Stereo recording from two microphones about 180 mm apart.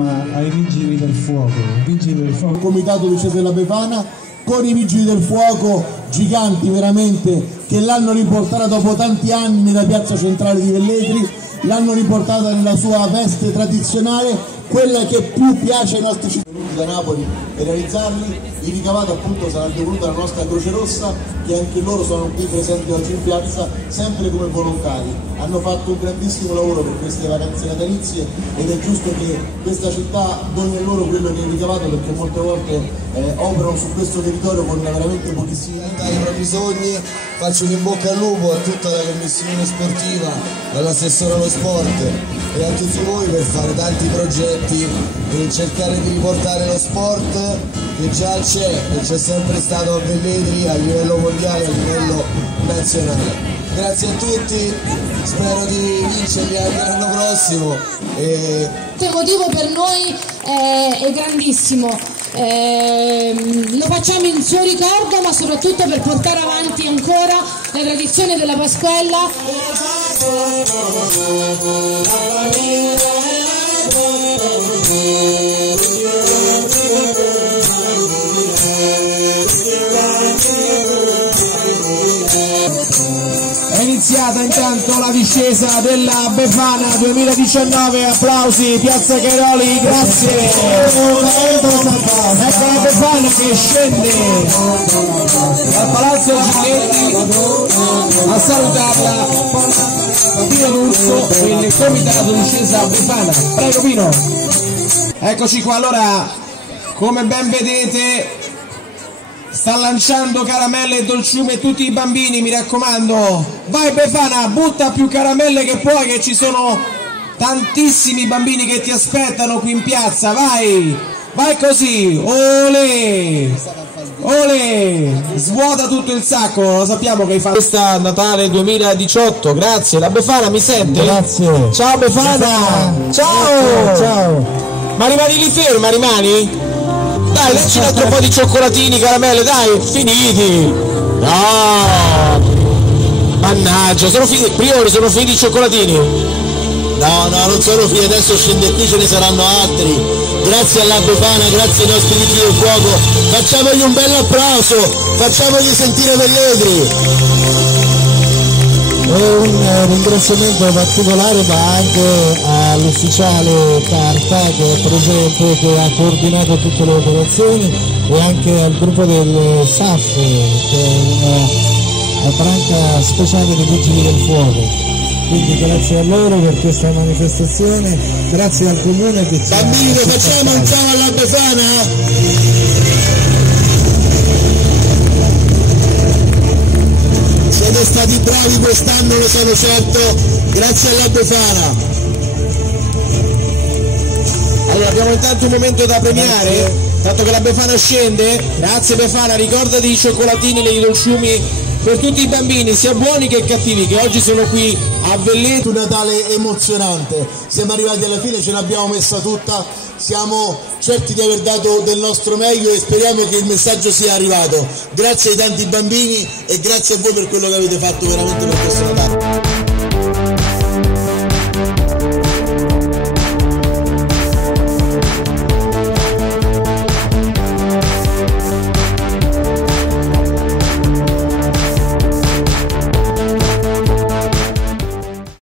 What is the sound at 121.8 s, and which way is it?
Speech, 60° left (ahead or behind).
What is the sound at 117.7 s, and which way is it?
Speech, 65° left (ahead or behind).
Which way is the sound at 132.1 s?
10° left (ahead or behind).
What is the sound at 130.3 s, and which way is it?
Music, 5° right (ahead or behind).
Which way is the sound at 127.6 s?
10° right (ahead or behind).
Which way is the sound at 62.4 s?
55° right (ahead or behind).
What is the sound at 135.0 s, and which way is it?
Music, 10° left (ahead or behind).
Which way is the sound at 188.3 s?
65° right (ahead or behind).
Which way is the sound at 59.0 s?
25° right (ahead or behind).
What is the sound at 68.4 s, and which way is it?
A woman's voice, 50° right (ahead or behind).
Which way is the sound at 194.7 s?
65° right (ahead or behind).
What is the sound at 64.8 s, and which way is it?
Speech, 70° right (ahead or behind).